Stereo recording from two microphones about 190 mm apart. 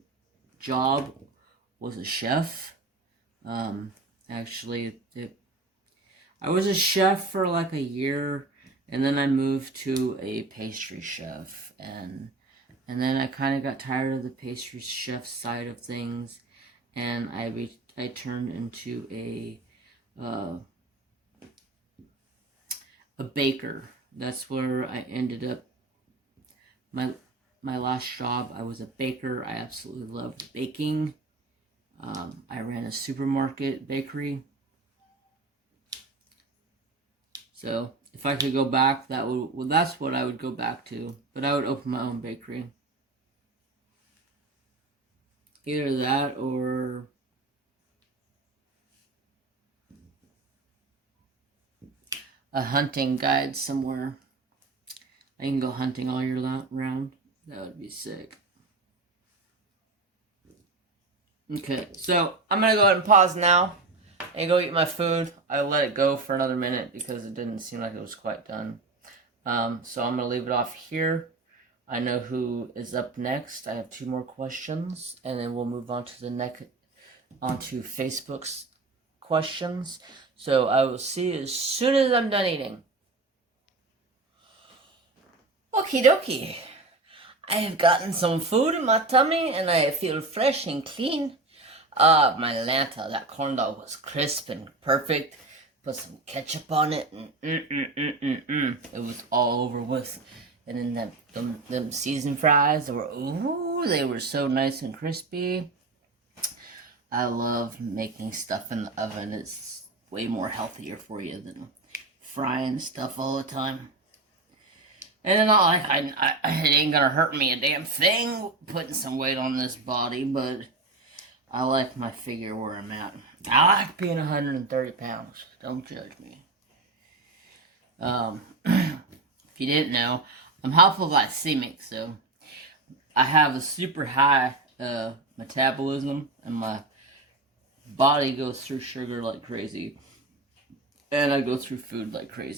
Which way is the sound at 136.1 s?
45° right (ahead or behind).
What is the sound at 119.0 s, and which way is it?
Speech, 50° right (ahead or behind).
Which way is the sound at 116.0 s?
50° right (ahead or behind).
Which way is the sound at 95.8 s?
35° right (ahead or behind).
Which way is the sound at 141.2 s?
30° right (ahead or behind).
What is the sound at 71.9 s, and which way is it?
A woman's voice, 45° right (ahead or behind).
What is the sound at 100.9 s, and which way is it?
Speech, 40° right (ahead or behind).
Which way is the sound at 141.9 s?
55° right (ahead or behind).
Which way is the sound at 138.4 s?
35° right (ahead or behind).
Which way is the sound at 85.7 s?
40° right (ahead or behind).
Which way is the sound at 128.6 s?
55° right (ahead or behind).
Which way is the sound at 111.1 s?
30° right (ahead or behind).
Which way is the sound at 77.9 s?
40° right (ahead or behind).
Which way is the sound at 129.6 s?
55° right (ahead or behind).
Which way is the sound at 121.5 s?
25° right (ahead or behind).